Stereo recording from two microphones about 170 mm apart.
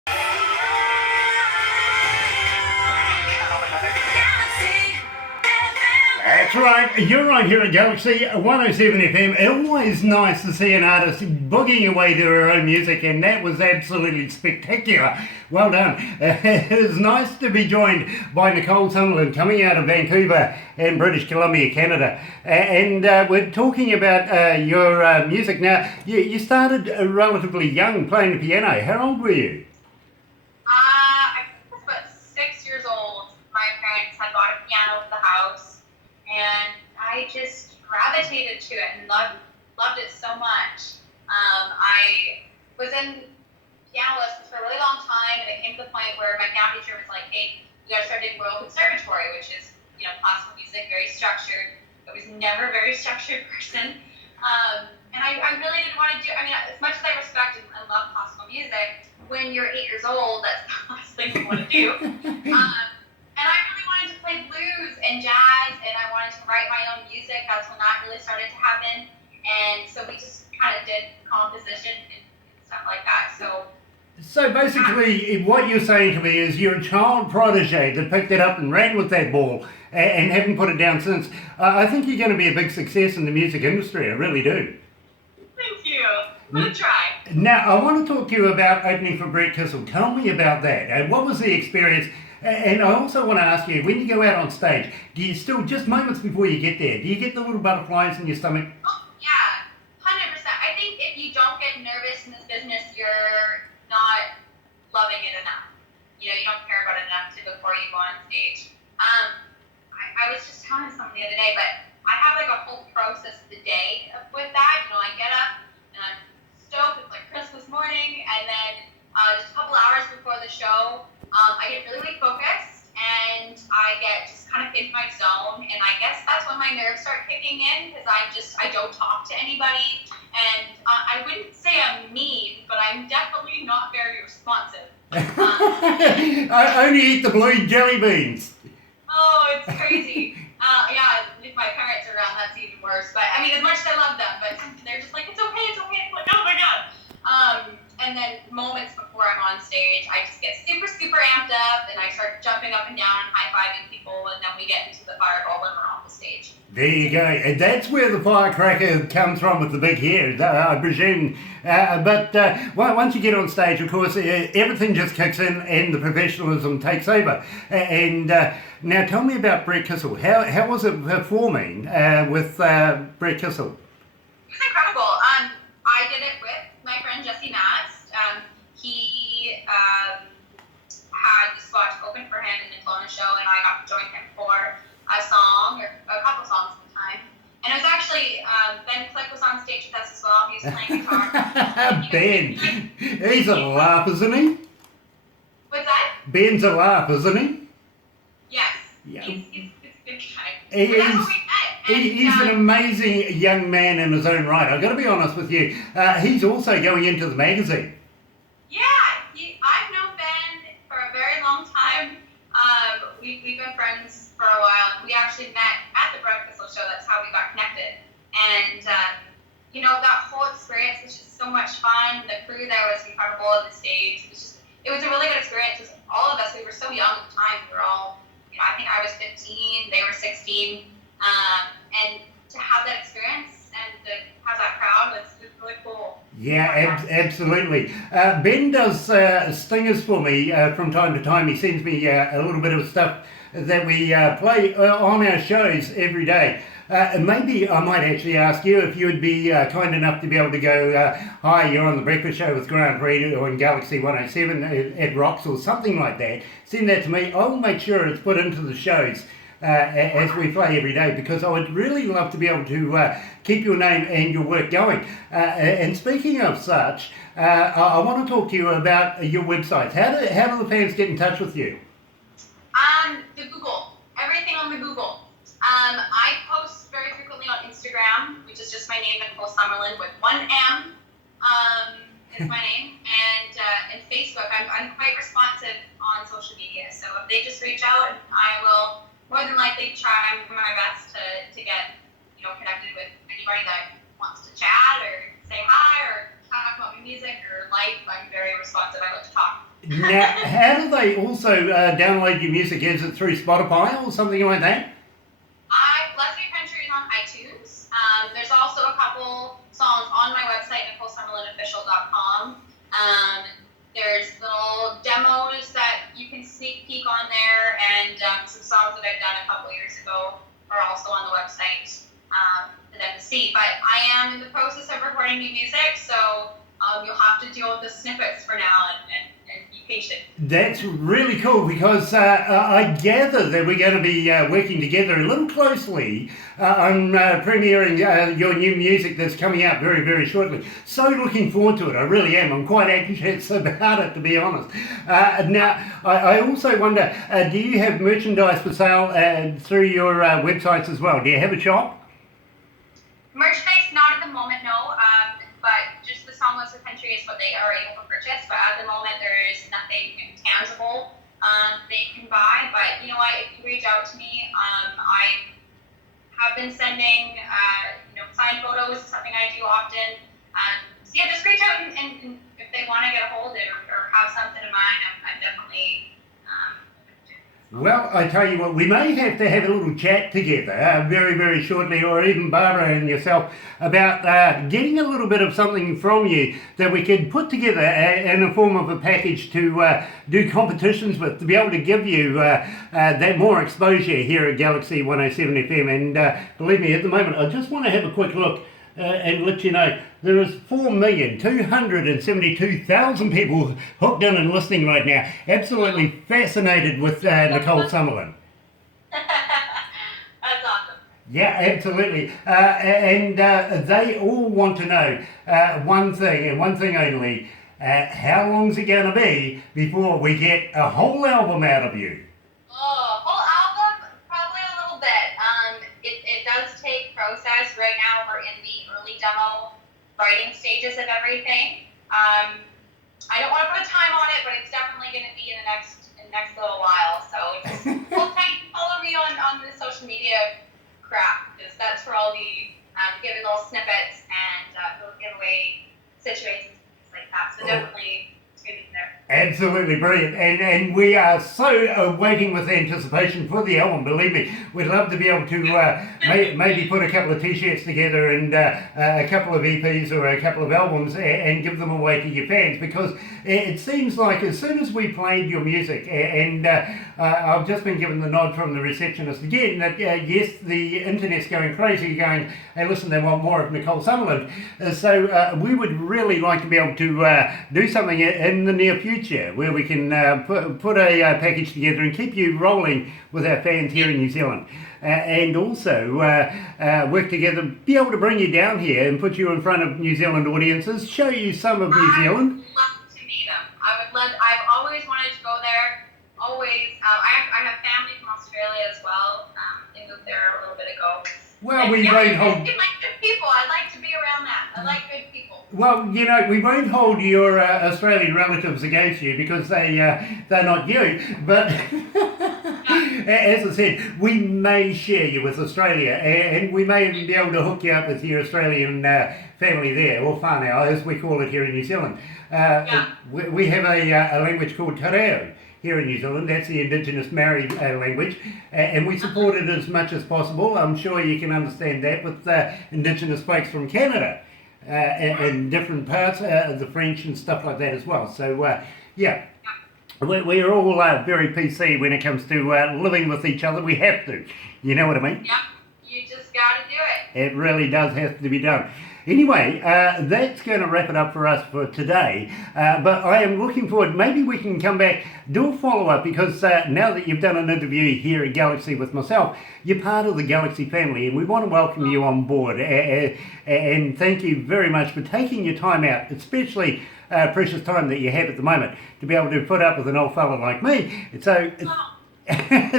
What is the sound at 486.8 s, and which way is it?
A man's voice, 5° right (ahead or behind).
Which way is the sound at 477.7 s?
Centre (ahead or behind).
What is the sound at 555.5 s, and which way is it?
Speech, 5° right (ahead or behind).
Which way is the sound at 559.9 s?
5° right (ahead or behind).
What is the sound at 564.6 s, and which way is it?
Speech, centre (ahead or behind).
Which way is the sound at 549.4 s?
5° right (ahead or behind).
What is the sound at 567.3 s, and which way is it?
Speech, centre (ahead or behind).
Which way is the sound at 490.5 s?
5° right (ahead or behind).